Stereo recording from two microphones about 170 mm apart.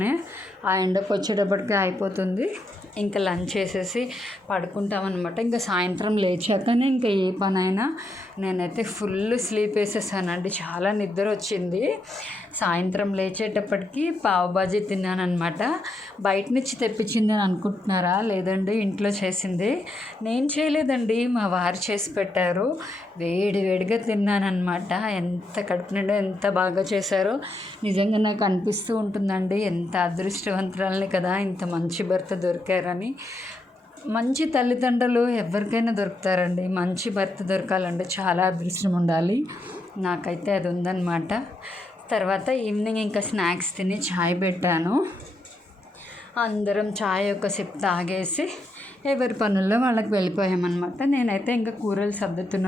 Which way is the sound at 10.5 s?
5° left (ahead or behind).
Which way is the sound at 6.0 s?
30° right (ahead or behind).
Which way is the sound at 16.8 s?
15° right (ahead or behind).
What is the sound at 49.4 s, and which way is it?
A woman's voice, 10° right (ahead or behind).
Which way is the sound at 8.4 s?
10° right (ahead or behind).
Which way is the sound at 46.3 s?
10° left (ahead or behind).